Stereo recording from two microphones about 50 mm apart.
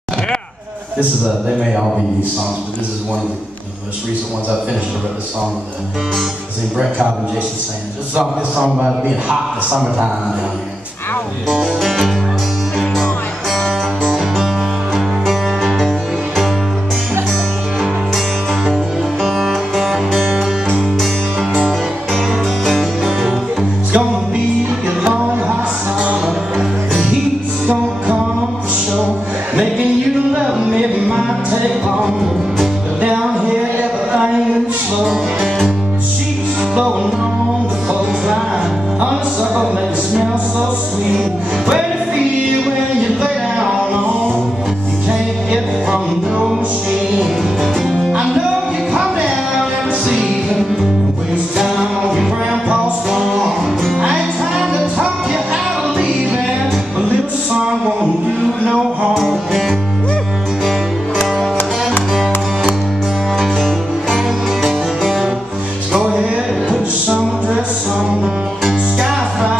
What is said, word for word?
Yeah. This is a, they may all be these songs, but this is one of the, the most recent ones I've finished. I wrote this song with uh, I think Brett Cobb and Jason Sanders. This song, this song about being hot in the summertime down here. Ow. It's gonna be a long hot summer. The heat's gonna come for sure. Making you love me might take longer, but down here everything's slow. Sheets blowing on the clothesline, honeysuckle make it smell so sweet. Where you feel when you lay down on, you can't get it from no machine. I know you come down every season and waste time on your grandpa's farm. I ain't trying to talk you out of leaving, but little son won't do no harm. Go ahead and put your summer dress on.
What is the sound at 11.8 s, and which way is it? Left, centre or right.
Music, centre.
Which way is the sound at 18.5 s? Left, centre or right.
Centre.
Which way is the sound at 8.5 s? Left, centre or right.
Centre.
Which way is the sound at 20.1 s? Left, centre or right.
Centre.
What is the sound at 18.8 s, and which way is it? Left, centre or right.
Music, centre.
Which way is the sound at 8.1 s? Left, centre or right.
Right.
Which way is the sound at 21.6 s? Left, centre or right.
Centre.